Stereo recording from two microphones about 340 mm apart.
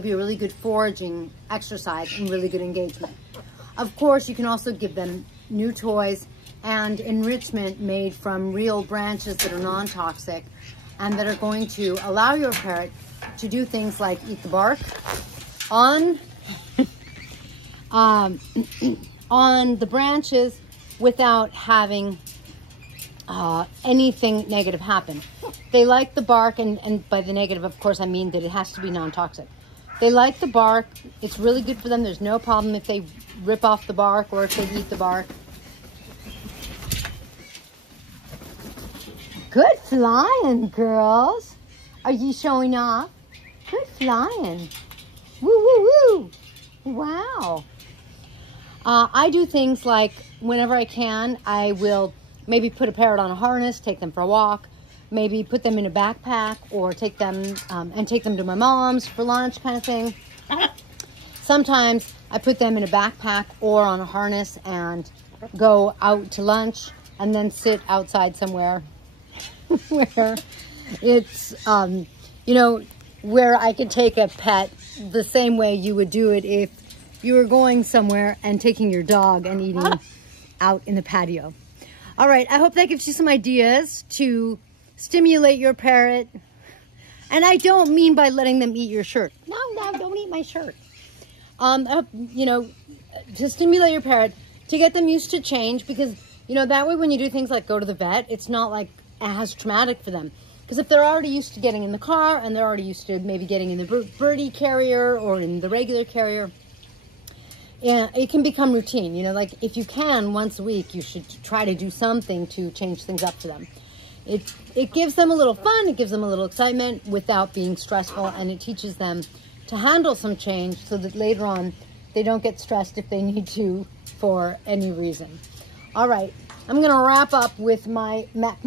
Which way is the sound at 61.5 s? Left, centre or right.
Centre.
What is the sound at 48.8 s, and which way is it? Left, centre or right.
A woman's voice, centre.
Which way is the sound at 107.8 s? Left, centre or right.
Centre.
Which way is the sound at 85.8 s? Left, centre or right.
Right.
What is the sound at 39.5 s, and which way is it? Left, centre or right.
Speech, centre.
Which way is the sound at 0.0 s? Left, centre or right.
Centre.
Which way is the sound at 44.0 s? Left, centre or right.
Centre.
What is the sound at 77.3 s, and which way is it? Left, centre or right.
A woman's voice, right.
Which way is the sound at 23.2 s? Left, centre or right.
Centre.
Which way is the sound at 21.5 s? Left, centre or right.
Centre.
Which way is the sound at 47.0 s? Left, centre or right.
Centre.